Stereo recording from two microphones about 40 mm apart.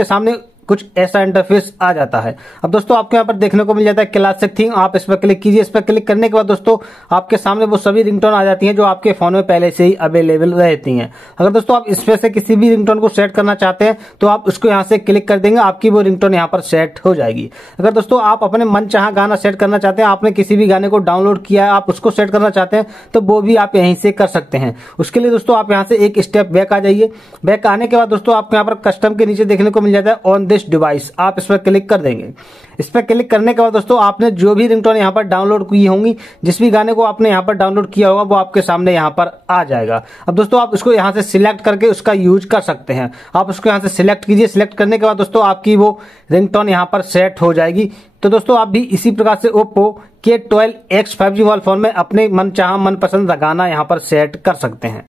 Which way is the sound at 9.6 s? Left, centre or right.
Right.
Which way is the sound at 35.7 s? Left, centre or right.
Centre.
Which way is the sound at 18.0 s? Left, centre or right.
Centre.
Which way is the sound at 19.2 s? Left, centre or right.
Centre.